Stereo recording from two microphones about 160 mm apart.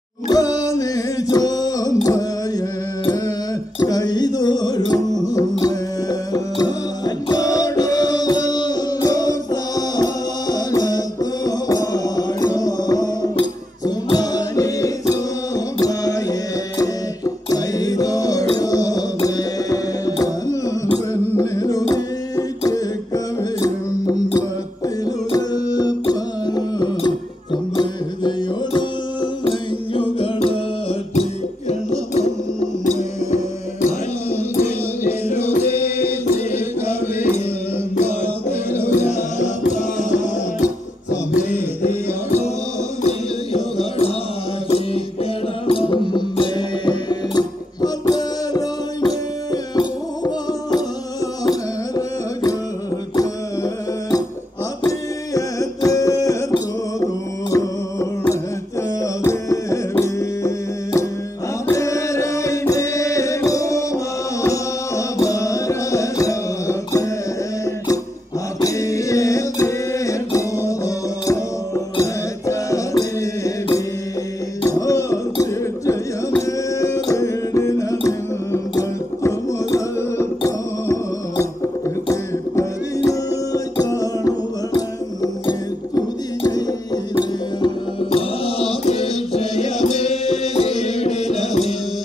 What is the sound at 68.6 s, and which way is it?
Mantra, 20° left (ahead or behind).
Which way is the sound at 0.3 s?
20° left (ahead or behind).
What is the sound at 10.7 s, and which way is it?
Music, 20° left (ahead or behind).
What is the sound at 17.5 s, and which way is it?
Music, 20° left (ahead or behind).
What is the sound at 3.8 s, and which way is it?
Music, 25° left (ahead or behind).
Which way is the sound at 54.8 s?
20° left (ahead or behind).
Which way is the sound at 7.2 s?
20° left (ahead or behind).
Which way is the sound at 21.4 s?
20° left (ahead or behind).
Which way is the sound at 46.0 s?
30° left (ahead or behind).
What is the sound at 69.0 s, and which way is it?
Music, 20° left (ahead or behind).